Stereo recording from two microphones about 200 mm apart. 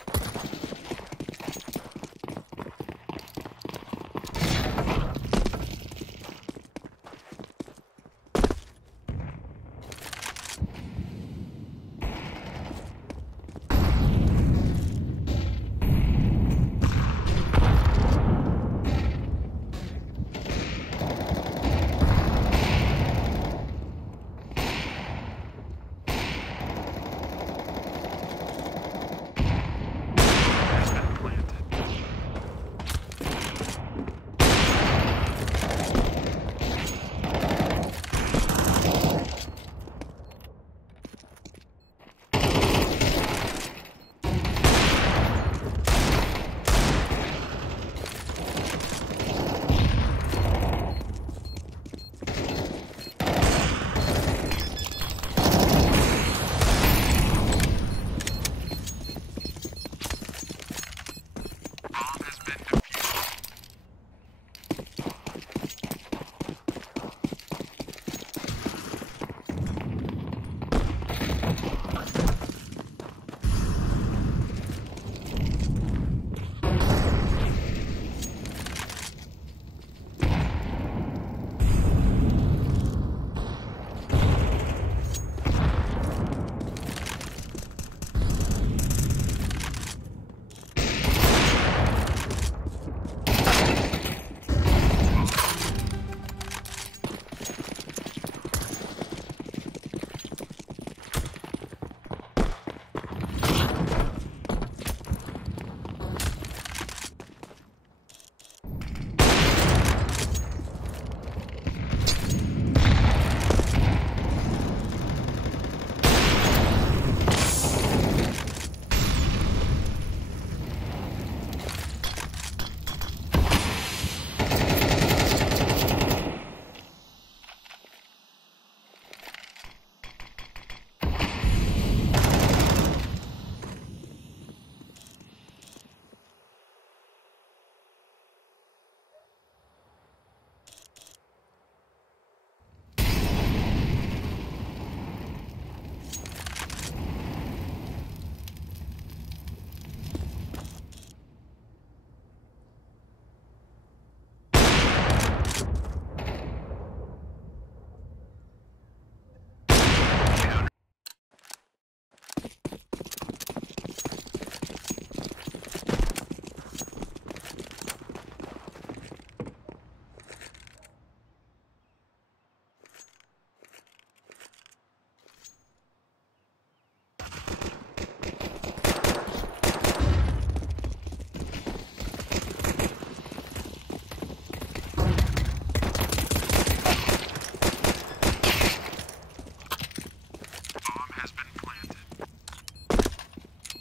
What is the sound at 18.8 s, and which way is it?
Artillery fire, centre (ahead or behind).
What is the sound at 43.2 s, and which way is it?
Fusillade, centre (ahead or behind).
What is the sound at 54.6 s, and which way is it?
Breaking, 25° right (ahead or behind).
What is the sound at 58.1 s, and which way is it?
Vehicle, centre (ahead or behind).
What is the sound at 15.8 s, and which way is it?
Boom, 10° left (ahead or behind).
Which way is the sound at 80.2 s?
Centre (ahead or behind).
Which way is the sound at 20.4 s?
50° left (ahead or behind).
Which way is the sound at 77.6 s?
45° left (ahead or behind).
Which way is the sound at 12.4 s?
Centre (ahead or behind).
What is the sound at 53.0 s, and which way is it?
Fusillade, centre (ahead or behind).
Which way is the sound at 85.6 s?
Centre (ahead or behind).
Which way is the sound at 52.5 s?
20° left (ahead or behind).